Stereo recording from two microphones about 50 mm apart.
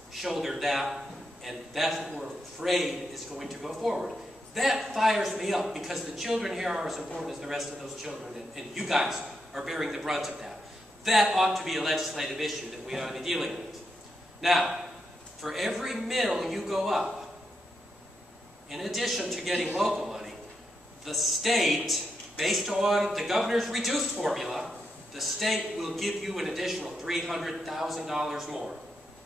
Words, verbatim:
shouldered that, and that's what we're afraid is going to go forward. That fires me up, because the children here are as important as the rest of those children, and, and you guys are bearing the brunt of that. That ought to be a legislative issue that we ought to be dealing with. Now, for every mill you go up, in addition to getting local money, the state, based on the governor's reduced formula, the state will give you an additional three hundred thousand dollars more.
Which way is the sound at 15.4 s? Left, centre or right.
Centre.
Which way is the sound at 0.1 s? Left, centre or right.
Centre.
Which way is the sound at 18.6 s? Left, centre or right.
Centre.